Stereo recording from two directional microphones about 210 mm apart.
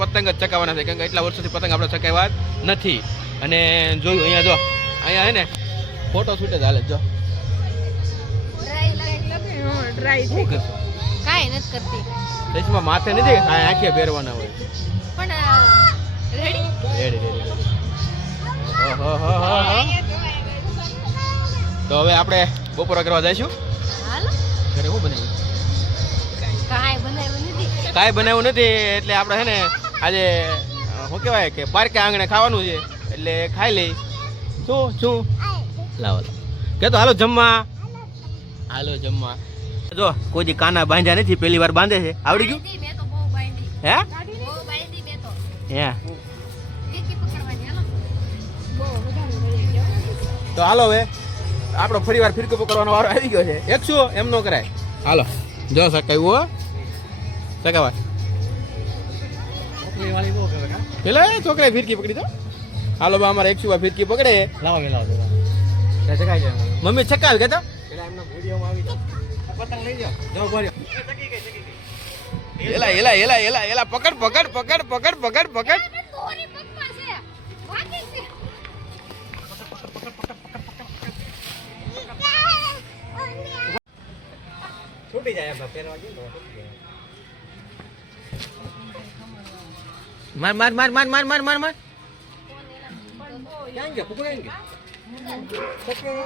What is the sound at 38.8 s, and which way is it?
Speech, 35° right (ahead or behind).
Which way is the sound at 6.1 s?
30° right (ahead or behind).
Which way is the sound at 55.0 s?
40° left (ahead or behind).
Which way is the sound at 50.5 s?
15° left (ahead or behind).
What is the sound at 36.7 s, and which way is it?
Speech, centre (ahead or behind).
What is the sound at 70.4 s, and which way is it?
Speech, 50° left (ahead or behind).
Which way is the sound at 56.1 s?
25° left (ahead or behind).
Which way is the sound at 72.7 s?
5° left (ahead or behind).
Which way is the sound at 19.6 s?
35° left (ahead or behind).